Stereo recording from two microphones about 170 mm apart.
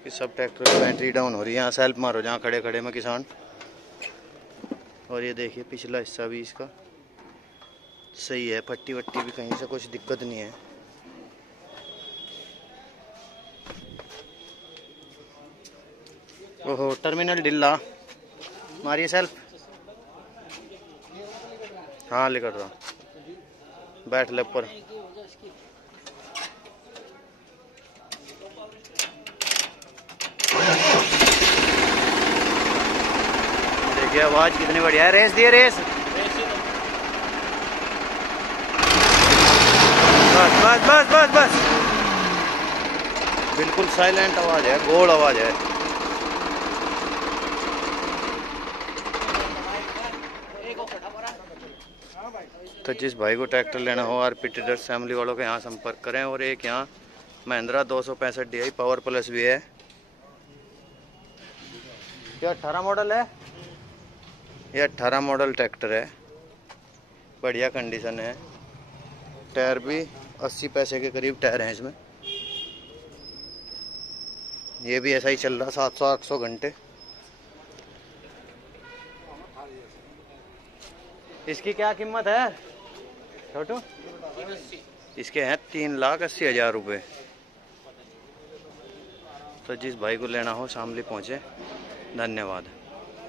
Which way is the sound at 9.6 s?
15° right (ahead or behind).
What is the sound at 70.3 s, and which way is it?
Speech, 20° left (ahead or behind).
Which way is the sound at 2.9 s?
15° left (ahead or behind).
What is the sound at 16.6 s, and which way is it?
A man's voice, 20° left (ahead or behind).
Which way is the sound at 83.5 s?
Centre (ahead or behind).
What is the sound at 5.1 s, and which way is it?
Speech, 10° right (ahead or behind).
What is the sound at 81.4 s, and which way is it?
Speech, 5° left (ahead or behind).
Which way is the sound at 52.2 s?
35° left (ahead or behind).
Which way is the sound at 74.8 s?
Centre (ahead or behind).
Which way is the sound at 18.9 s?
20° left (ahead or behind).